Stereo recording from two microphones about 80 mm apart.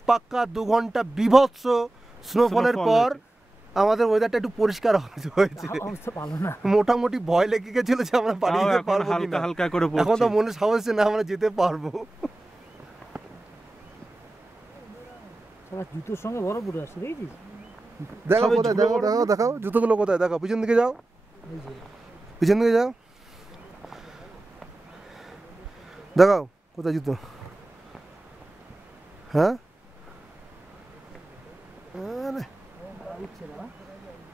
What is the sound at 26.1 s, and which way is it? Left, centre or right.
Speech, centre.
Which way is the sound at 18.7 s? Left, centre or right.
Right.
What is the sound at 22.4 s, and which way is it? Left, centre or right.
Speech, centre.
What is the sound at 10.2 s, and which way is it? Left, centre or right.
Speech, centre.